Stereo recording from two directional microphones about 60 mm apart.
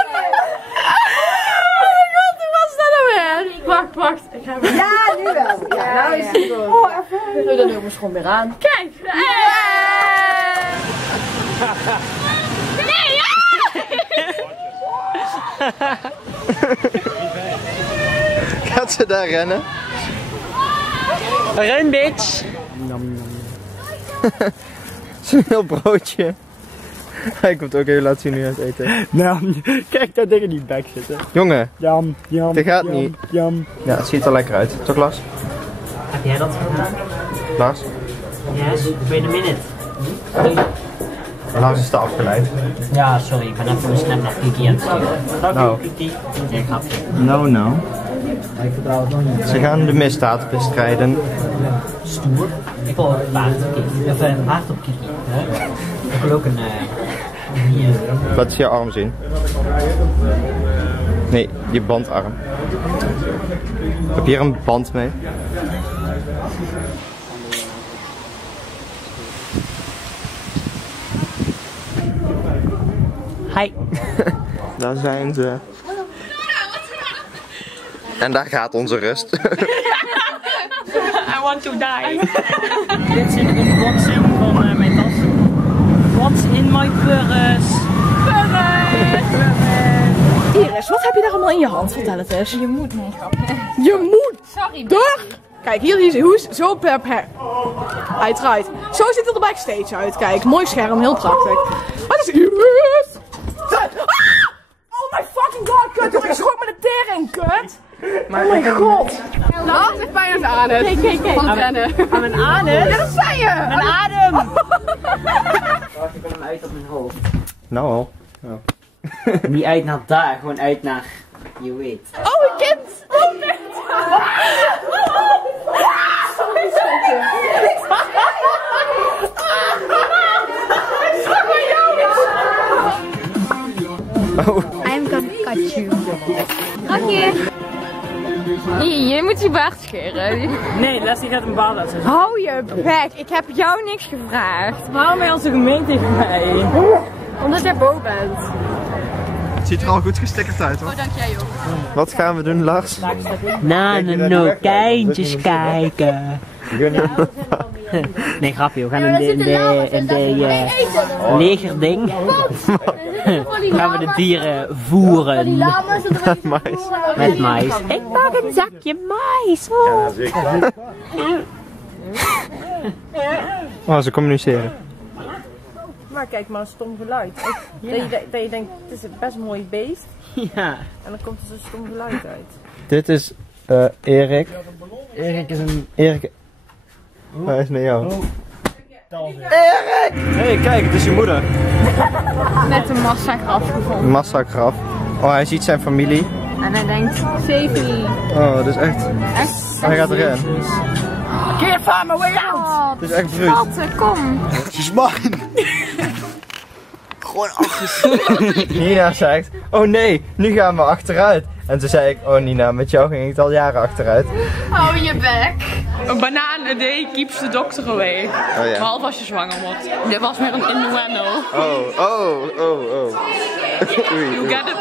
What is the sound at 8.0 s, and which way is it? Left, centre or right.
A woman's voice, right.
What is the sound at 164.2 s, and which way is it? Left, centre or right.
Speech, centre.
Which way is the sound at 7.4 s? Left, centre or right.
Centre.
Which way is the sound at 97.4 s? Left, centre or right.
Centre.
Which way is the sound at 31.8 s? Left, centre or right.
Left.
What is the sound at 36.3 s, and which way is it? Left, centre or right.
Speech, centre.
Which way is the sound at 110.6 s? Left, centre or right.
Centre.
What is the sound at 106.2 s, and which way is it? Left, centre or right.
Speech, right.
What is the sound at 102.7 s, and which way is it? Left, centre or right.
Music, right.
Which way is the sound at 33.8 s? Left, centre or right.
Centre.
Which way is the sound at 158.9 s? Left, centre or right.
Left.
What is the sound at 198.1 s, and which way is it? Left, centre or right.
Vehicle, left.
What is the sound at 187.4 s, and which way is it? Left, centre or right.
Speech, centre.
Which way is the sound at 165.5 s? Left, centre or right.
Left.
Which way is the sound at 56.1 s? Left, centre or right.
Centre.